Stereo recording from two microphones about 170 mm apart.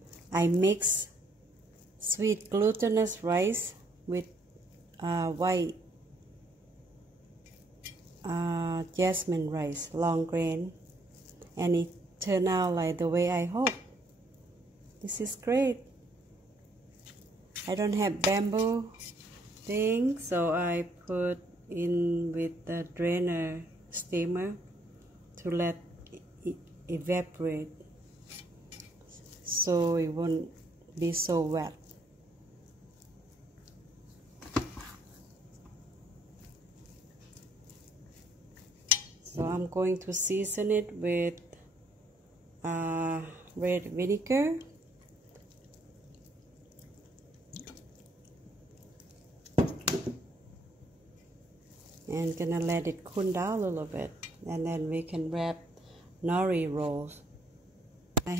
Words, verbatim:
I mix sweet glutinous rice with uh, white uh, jasmine rice, long grain, and it turned out like the way I hope. This is great. I don't have bamboo thing, so I put in with the drainer steamer to let it evaporate so it won't be so wet. So I'm going to season it with uh, red vinegar, and gonna let it cool down a little bit, and then we can wrap nori rolls. I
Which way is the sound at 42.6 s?
10° right (ahead or behind).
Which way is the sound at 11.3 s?
15° right (ahead or behind).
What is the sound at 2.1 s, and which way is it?
Speech, 15° right (ahead or behind).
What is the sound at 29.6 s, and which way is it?
Speech, 20° right (ahead or behind).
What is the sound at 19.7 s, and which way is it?
Speech, 15° right (ahead or behind).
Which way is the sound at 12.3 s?
20° right (ahead or behind).